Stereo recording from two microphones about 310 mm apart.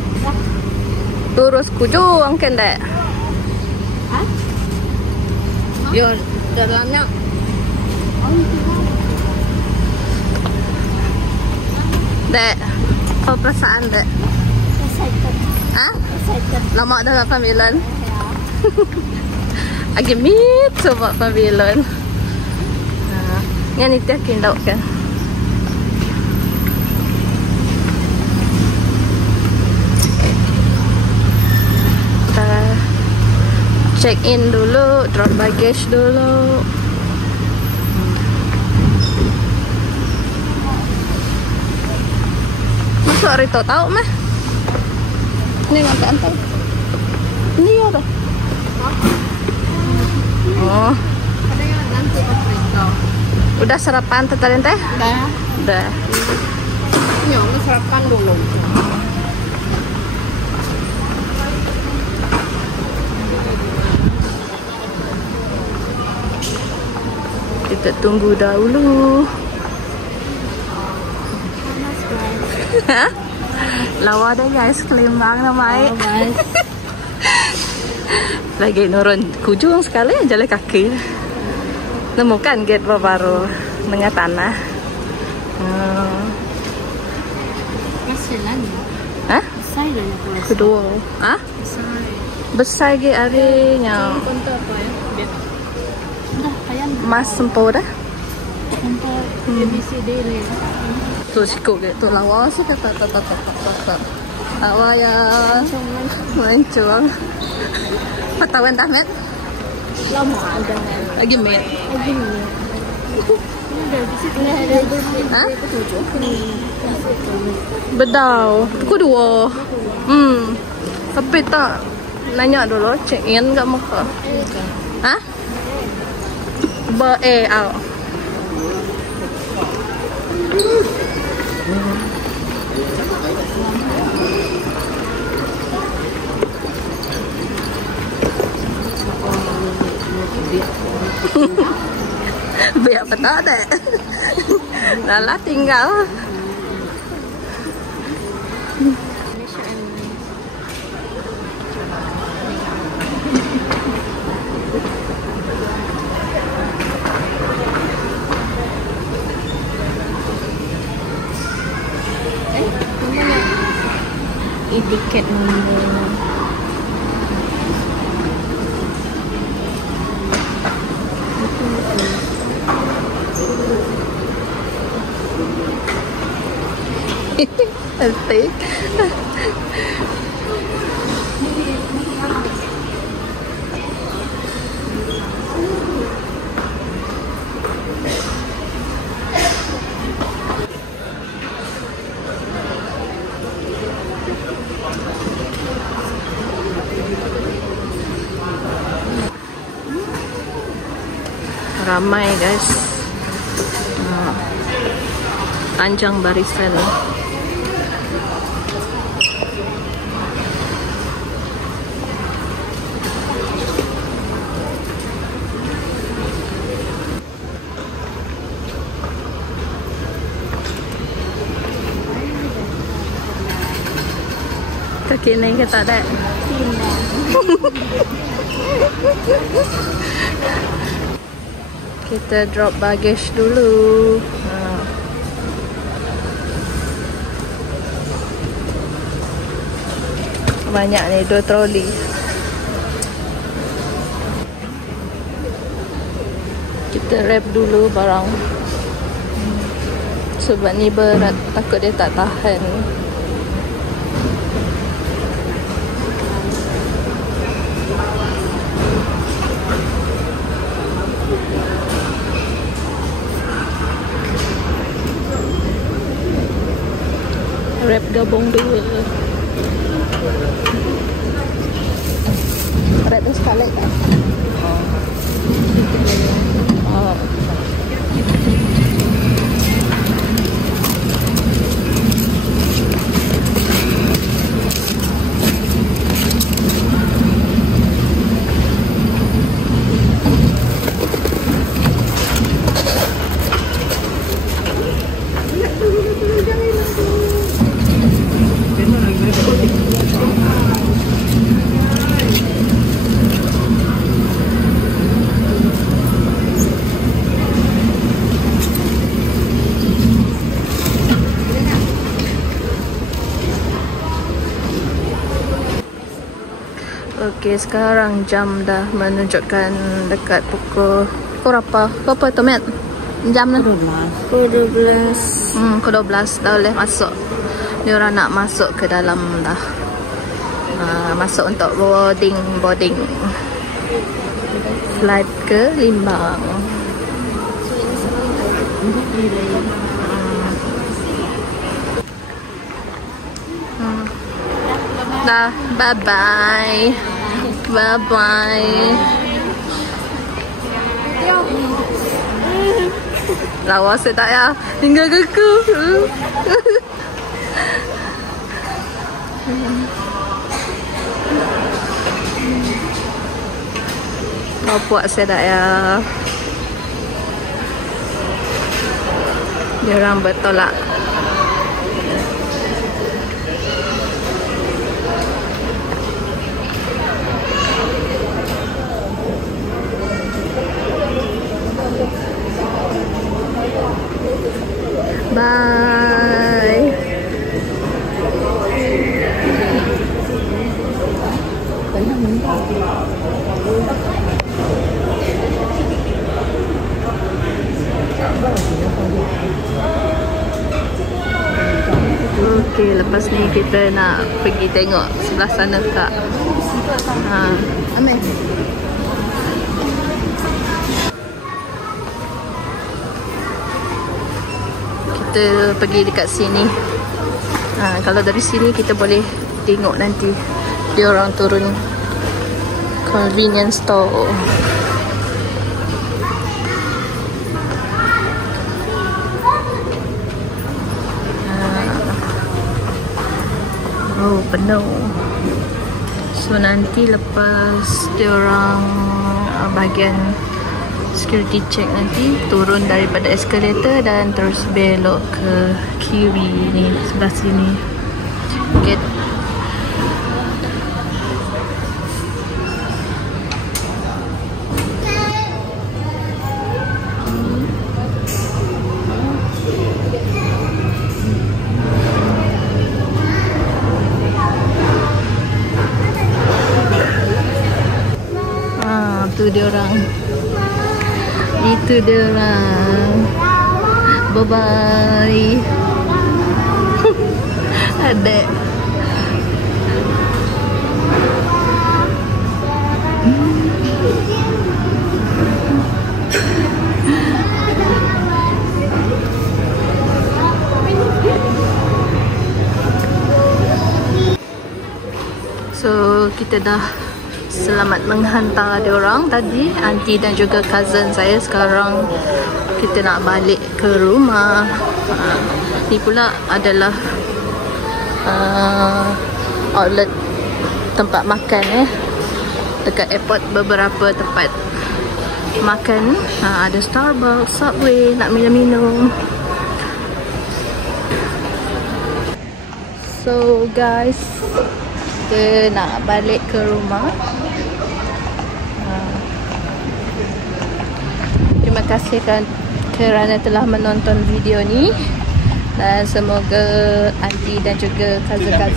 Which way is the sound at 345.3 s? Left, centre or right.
Centre.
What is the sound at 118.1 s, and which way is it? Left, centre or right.
Speech, centre.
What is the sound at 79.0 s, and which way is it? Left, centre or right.
Speech, centre.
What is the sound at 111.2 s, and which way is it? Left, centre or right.
A woman's voice, centre.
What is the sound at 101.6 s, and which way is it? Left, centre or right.
Speech, left.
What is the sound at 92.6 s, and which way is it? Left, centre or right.
Speech, centre.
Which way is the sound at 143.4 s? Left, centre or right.
Centre.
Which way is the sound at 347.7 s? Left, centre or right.
Centre.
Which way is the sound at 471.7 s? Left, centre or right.
Left.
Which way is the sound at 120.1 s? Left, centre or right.
Centre.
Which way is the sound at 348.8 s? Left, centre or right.
Right.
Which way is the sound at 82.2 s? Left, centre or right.
Centre.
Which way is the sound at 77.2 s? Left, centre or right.
Centre.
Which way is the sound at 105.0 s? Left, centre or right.
Left.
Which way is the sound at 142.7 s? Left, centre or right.
Left.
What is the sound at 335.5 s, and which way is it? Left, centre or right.
A woman's voice, left.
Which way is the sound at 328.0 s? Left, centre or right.
Centre.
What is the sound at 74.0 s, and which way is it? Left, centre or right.
Speech, left.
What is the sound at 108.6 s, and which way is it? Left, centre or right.
A woman's voice, centre.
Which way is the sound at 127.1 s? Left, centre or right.
Centre.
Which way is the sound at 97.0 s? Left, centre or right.
Centre.